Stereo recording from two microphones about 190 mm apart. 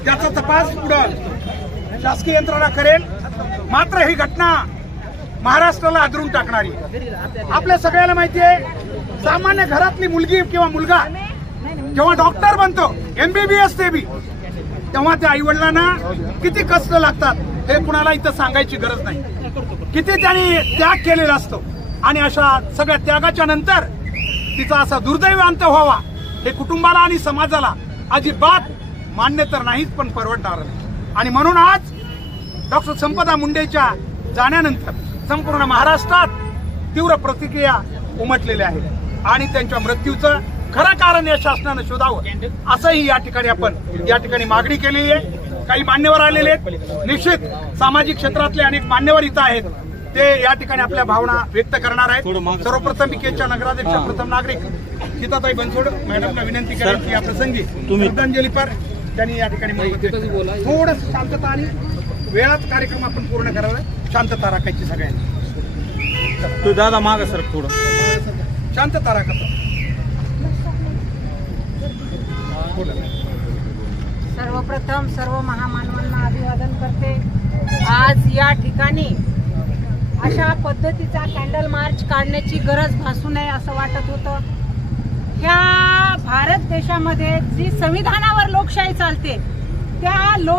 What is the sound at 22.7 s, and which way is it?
Speech, 10° right (ahead or behind).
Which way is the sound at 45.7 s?
5° right (ahead or behind).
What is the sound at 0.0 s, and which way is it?
Speech, 65° left (ahead or behind).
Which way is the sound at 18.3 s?
5° right (ahead or behind).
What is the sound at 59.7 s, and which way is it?
Speech, 55° right (ahead or behind).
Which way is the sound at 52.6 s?
Centre (ahead or behind).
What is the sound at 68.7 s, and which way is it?
A man's voice, 55° right (ahead or behind).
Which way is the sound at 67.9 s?
40° left (ahead or behind).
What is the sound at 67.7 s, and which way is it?
Speech, 45° left (ahead or behind).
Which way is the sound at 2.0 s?
20° left (ahead or behind).